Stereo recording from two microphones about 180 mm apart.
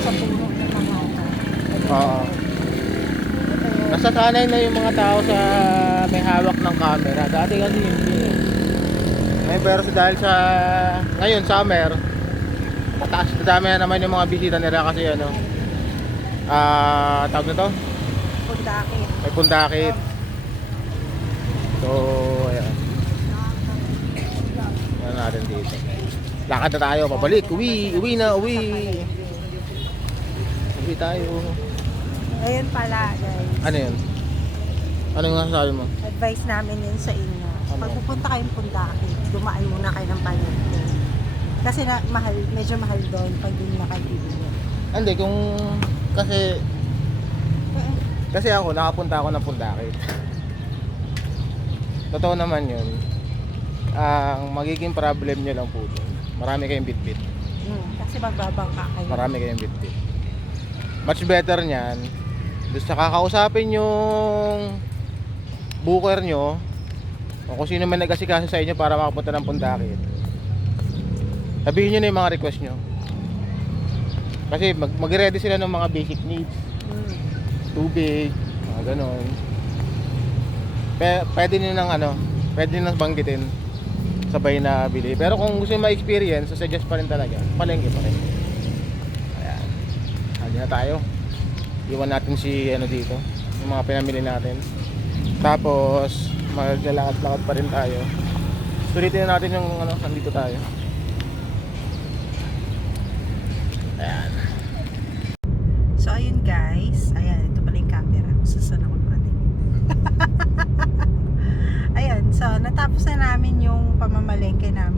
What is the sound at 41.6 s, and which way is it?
Speech, 20° left (ahead or behind).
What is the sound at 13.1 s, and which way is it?
Speech, 5° right (ahead or behind).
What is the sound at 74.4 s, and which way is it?
Speech, 5° right (ahead or behind).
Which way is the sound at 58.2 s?
10° left (ahead or behind).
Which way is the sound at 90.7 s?
5° right (ahead or behind).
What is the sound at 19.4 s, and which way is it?
Speech, 5° right (ahead or behind).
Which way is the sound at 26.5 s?
Centre (ahead or behind).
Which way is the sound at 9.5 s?
15° right (ahead or behind).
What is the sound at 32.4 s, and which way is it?
Speech, 15° left (ahead or behind).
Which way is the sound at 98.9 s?
10° right (ahead or behind).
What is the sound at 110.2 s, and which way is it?
Chicken, 5° right (ahead or behind).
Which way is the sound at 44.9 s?
25° right (ahead or behind).